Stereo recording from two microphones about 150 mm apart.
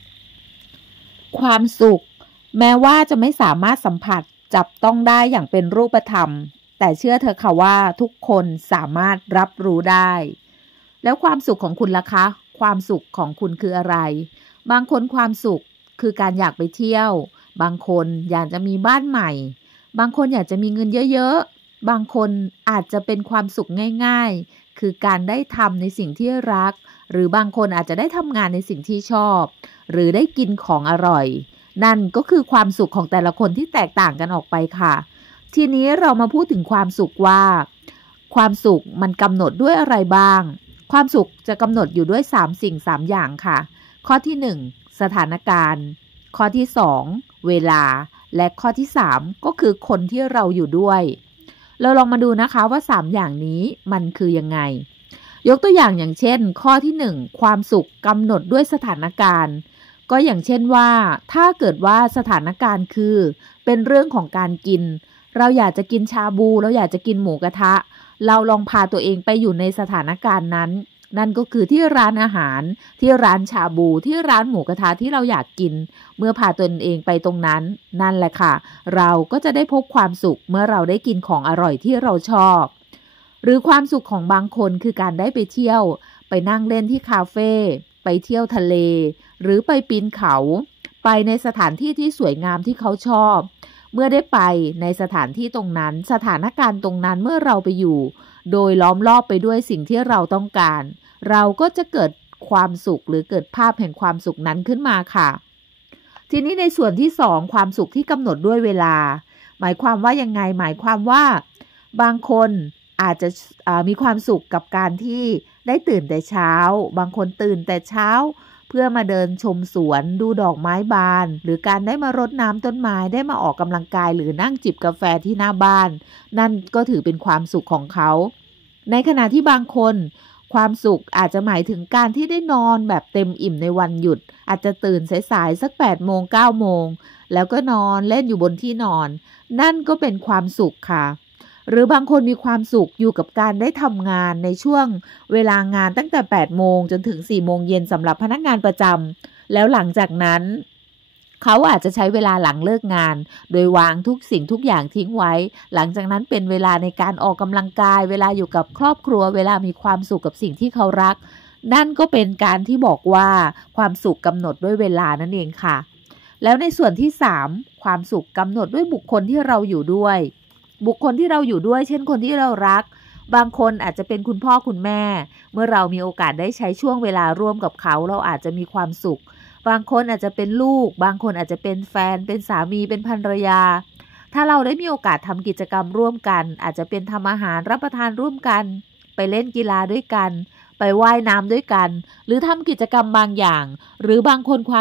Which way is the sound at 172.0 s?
25° right (ahead or behind).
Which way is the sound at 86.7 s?
25° right (ahead or behind).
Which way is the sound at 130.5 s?
30° right (ahead or behind).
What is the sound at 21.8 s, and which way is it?
A woman's voice, 25° right (ahead or behind).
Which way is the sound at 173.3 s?
15° right (ahead or behind).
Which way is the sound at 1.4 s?
30° right (ahead or behind).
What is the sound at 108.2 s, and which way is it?
A woman's voice, 20° right (ahead or behind).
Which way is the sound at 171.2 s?
10° right (ahead or behind).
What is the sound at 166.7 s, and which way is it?
Speech, 15° right (ahead or behind).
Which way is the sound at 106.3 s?
20° right (ahead or behind).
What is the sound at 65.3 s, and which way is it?
A woman's voice, 30° right (ahead or behind).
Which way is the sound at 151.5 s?
40° right (ahead or behind).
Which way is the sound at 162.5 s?
30° right (ahead or behind).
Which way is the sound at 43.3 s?
30° right (ahead or behind).